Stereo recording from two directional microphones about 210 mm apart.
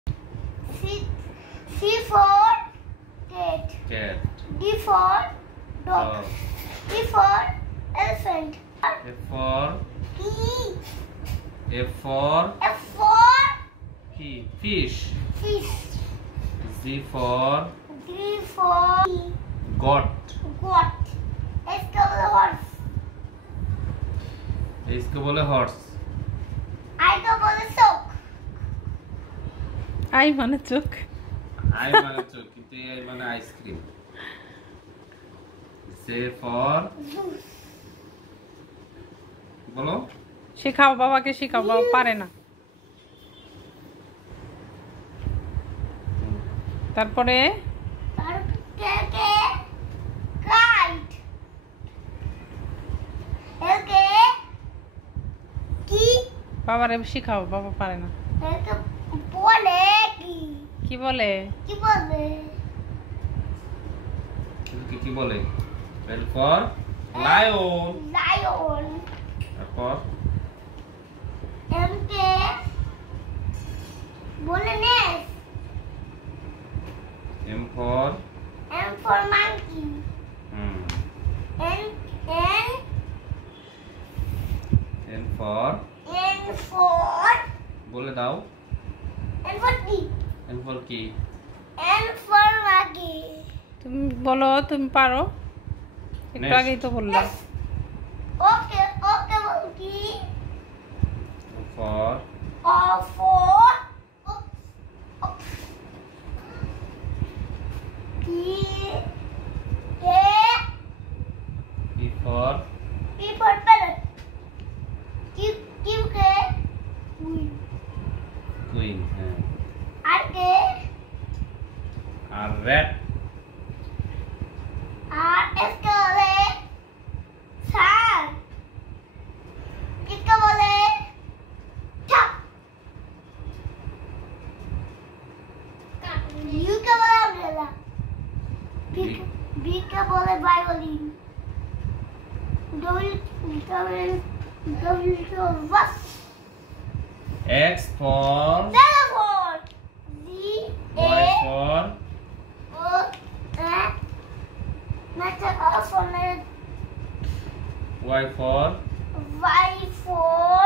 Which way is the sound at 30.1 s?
10° left (ahead or behind).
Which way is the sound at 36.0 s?
20° right (ahead or behind).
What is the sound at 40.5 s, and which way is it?
A woman's voice, 10° left (ahead or behind).